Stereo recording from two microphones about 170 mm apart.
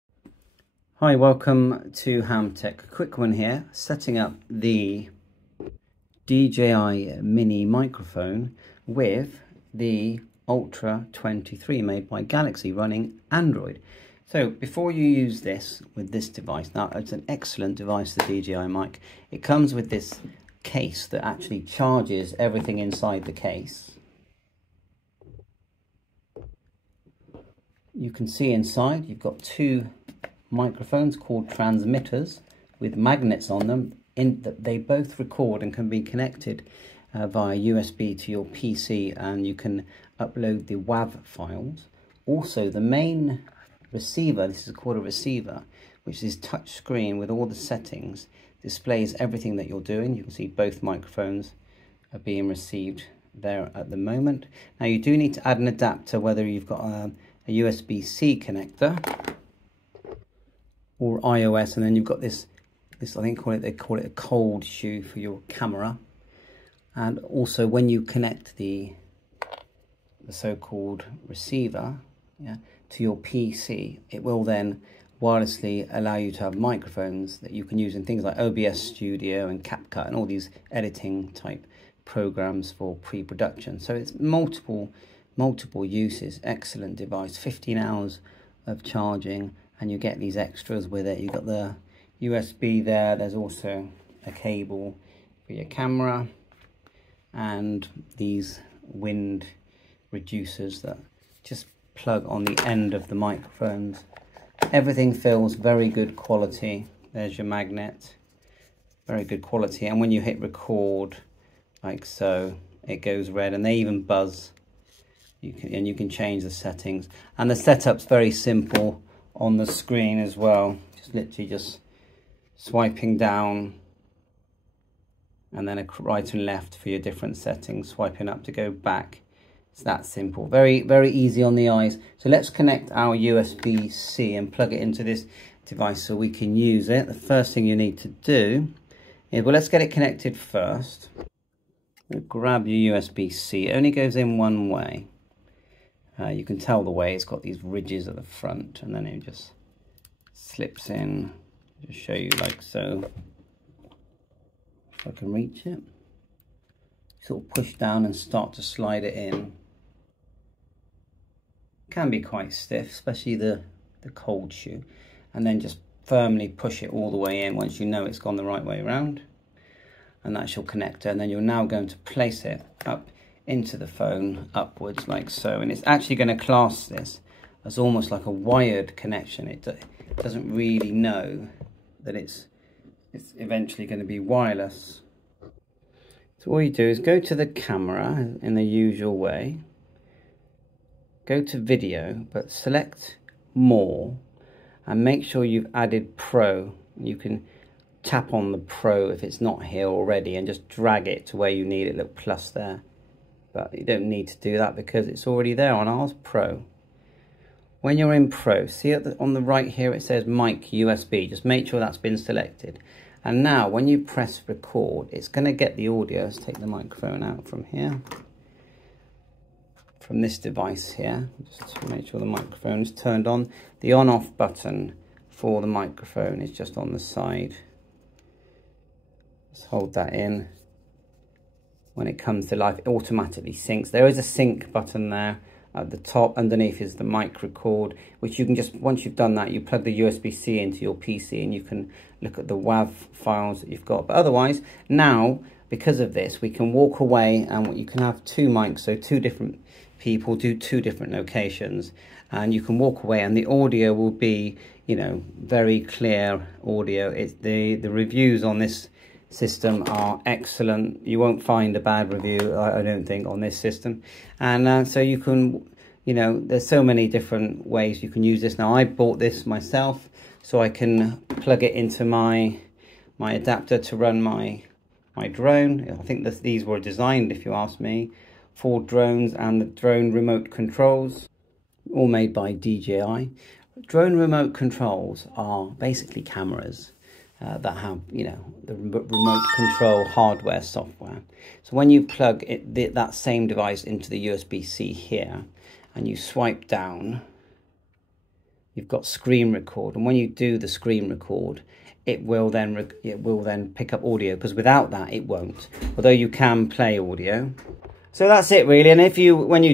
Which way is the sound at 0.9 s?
15° left (ahead or behind).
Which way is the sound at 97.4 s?
5° left (ahead or behind).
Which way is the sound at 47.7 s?
Centre (ahead or behind).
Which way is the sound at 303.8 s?
10° left (ahead or behind).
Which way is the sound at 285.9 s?
15° left (ahead or behind).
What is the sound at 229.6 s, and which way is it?
Speech, 20° right (ahead or behind).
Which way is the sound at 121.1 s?
20° right (ahead or behind).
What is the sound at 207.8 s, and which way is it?
Speech, 5° right (ahead or behind).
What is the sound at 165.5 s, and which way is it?
Speech, 5° left (ahead or behind).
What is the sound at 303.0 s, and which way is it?
Speech, 20° left (ahead or behind).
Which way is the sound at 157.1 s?
20° right (ahead or behind).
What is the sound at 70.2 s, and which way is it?
Speech, 5° right (ahead or behind).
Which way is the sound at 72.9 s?
15° right (ahead or behind).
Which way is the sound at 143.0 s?
Centre (ahead or behind).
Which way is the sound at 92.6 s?
20° right (ahead or behind).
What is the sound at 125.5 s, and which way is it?
Speech, centre (ahead or behind).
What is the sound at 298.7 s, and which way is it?
Speech, 5° right (ahead or behind).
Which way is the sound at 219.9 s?
Centre (ahead or behind).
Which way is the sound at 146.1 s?
5° left (ahead or behind).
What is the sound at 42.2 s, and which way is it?
Speech, 30° right (ahead or behind).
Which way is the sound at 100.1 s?
Centre (ahead or behind).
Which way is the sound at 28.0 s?
30° right (ahead or behind).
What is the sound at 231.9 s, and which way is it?
Speech, 10° right (ahead or behind).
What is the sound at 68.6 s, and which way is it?
Speech, 5° right (ahead or behind).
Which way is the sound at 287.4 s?
5° left (ahead or behind).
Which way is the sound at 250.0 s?
Centre (ahead or behind).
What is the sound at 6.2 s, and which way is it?
Speech, 10° left (ahead or behind).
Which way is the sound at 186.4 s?
10° right (ahead or behind).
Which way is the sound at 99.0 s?
15° right (ahead or behind).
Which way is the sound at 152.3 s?
15° right (ahead or behind).